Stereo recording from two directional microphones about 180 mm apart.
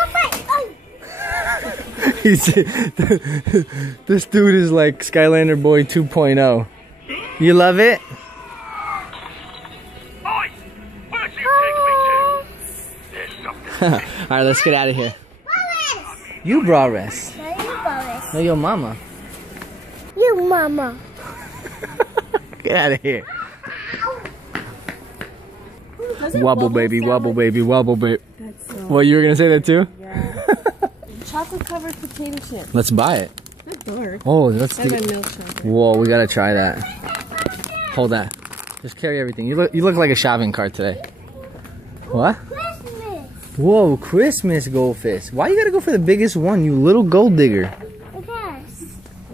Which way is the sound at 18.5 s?
10° right (ahead or behind).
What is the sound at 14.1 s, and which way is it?
Cat, 35° right (ahead or behind).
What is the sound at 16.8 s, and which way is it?
A woman's voice, 5° right (ahead or behind).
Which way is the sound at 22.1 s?
20° right (ahead or behind).